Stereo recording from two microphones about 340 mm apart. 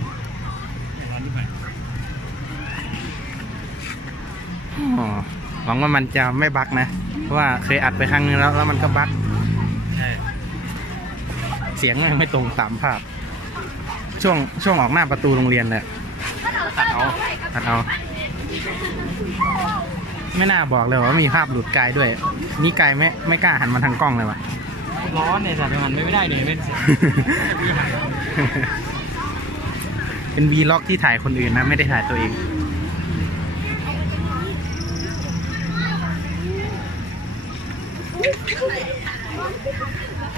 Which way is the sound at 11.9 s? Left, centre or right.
Right.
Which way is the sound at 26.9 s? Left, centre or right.
Centre.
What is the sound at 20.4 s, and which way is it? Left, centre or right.
Speech, right.